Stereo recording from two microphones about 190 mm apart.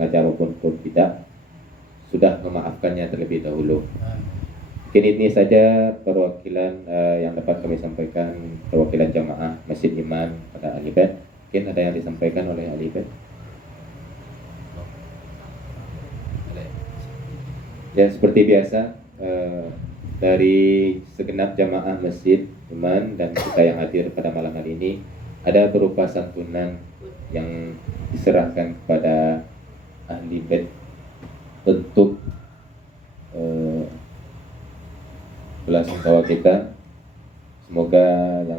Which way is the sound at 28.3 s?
50° right (ahead or behind).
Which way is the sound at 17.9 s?
45° right (ahead or behind).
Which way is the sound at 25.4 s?
50° right (ahead or behind).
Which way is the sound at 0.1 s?
45° right (ahead or behind).